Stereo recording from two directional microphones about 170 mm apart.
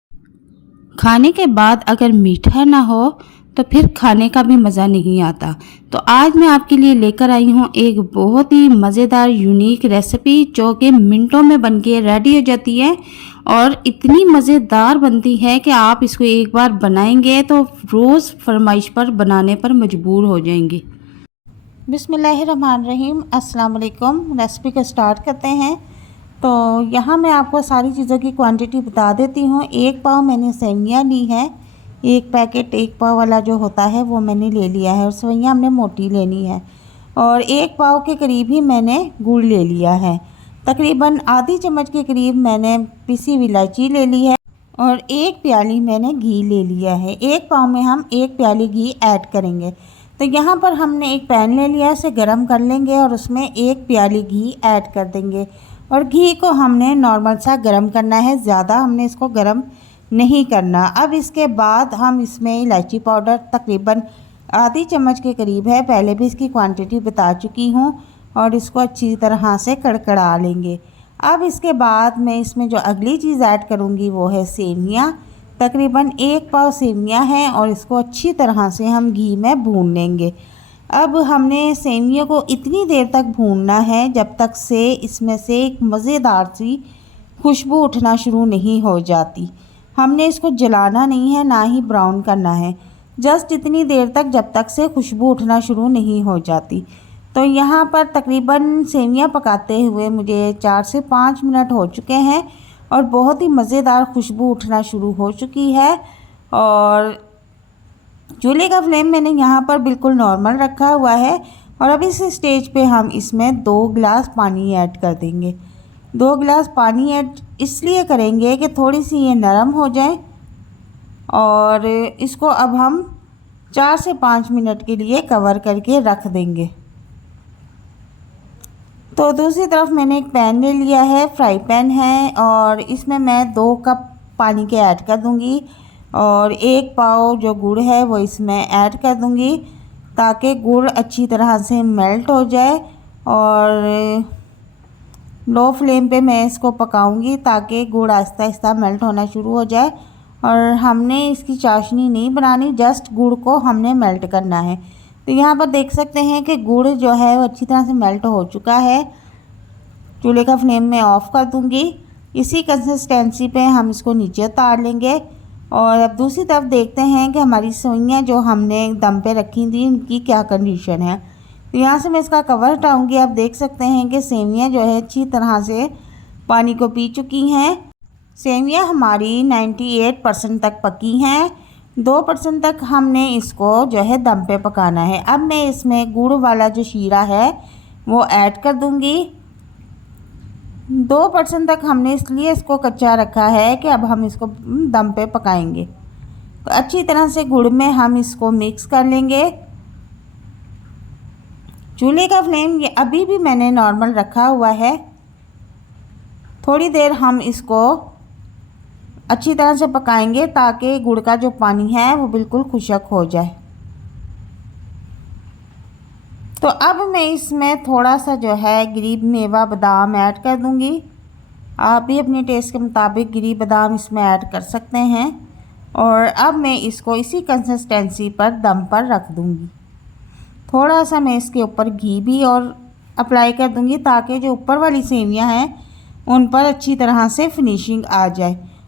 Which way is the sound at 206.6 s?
35° left (ahead or behind).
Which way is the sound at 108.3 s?
30° left (ahead or behind).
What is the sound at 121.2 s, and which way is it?
A woman's voice, 30° left (ahead or behind).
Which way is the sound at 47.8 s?
35° left (ahead or behind).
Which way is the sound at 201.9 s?
35° left (ahead or behind).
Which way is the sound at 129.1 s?
35° left (ahead or behind).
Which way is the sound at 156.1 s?
45° left (ahead or behind).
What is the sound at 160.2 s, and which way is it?
Speech, 40° left (ahead or behind).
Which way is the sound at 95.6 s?
35° left (ahead or behind).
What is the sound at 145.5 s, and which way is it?
Speech, 30° left (ahead or behind).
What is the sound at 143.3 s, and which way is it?
Speech, 35° left (ahead or behind).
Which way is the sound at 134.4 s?
35° left (ahead or behind).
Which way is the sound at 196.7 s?
30° left (ahead or behind).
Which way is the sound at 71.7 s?
35° left (ahead or behind).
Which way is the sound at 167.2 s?
35° left (ahead or behind).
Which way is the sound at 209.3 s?
30° left (ahead or behind).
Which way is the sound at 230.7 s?
25° left (ahead or behind).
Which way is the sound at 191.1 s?
30° left (ahead or behind).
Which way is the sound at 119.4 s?
30° left (ahead or behind).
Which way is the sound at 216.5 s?
25° left (ahead or behind).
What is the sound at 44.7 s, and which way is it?
A woman's voice, 45° left (ahead or behind).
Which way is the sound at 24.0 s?
45° left (ahead or behind).